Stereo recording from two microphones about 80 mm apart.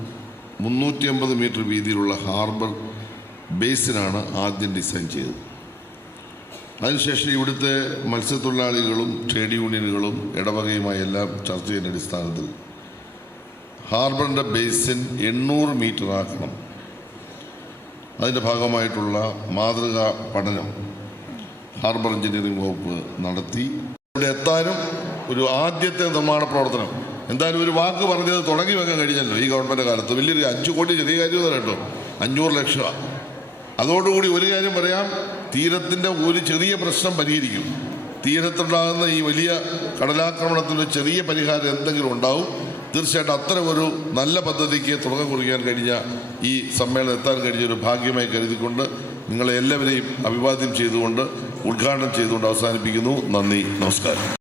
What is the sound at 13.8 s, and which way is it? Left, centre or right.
A man's voice, left.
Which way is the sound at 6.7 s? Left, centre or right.
Left.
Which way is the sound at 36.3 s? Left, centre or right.
Left.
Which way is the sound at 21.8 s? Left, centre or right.
Left.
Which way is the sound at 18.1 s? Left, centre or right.
Left.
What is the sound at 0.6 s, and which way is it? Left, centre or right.
A man's voice, left.